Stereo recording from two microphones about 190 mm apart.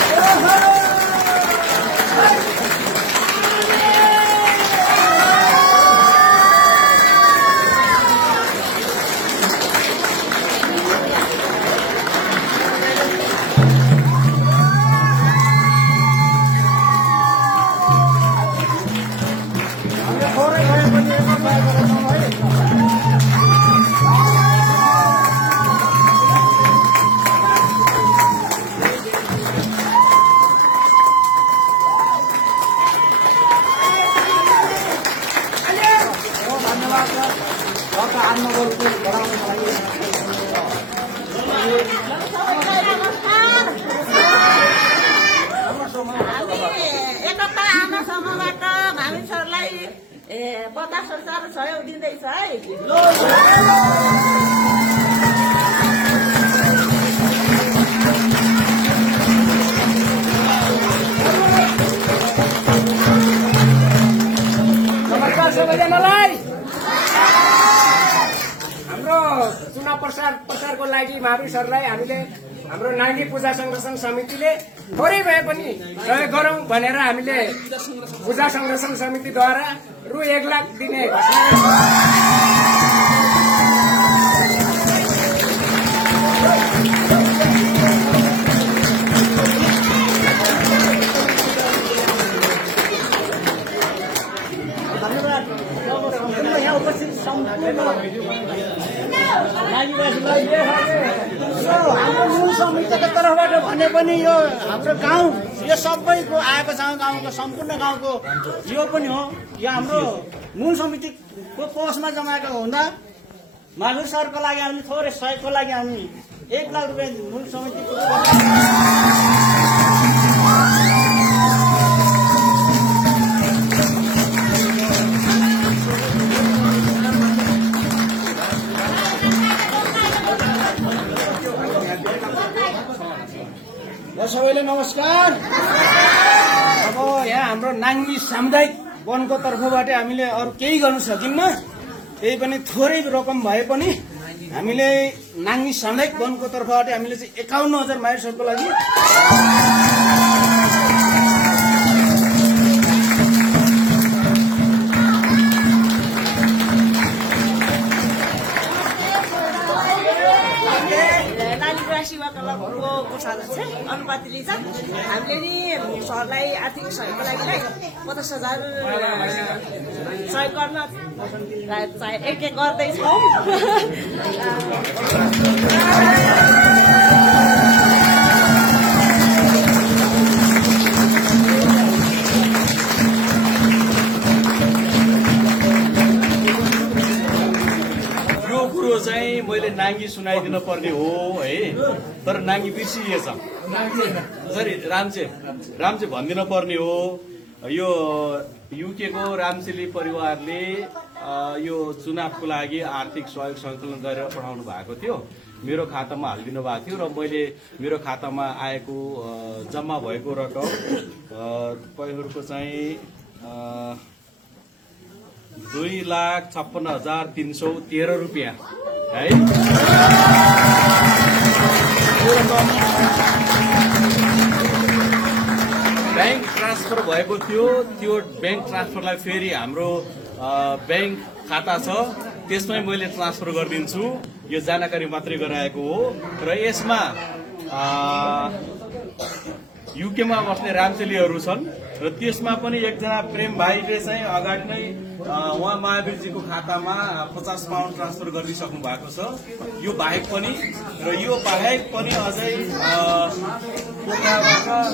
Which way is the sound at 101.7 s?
15° right (ahead or behind).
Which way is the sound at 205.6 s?
5° right (ahead or behind).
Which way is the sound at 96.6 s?
15° right (ahead or behind).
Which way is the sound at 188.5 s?
Centre (ahead or behind).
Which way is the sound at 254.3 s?
15° right (ahead or behind).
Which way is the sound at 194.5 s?
Centre (ahead or behind).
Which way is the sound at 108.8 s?
10° right (ahead or behind).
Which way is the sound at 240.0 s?
Centre (ahead or behind).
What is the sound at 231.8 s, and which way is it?
A man's voice, centre (ahead or behind).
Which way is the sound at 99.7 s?
25° right (ahead or behind).